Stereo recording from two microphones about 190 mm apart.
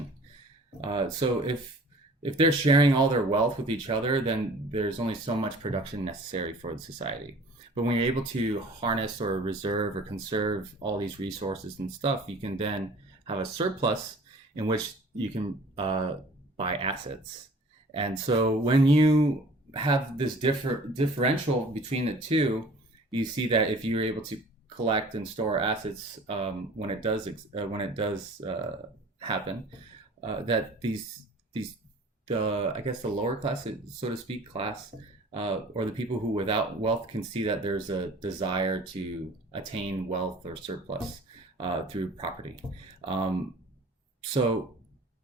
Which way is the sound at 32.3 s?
25° right (ahead or behind).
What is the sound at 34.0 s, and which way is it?
Speech, 30° right (ahead or behind).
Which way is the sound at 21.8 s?
30° right (ahead or behind).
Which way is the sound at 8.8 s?
25° right (ahead or behind).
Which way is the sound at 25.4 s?
30° right (ahead or behind).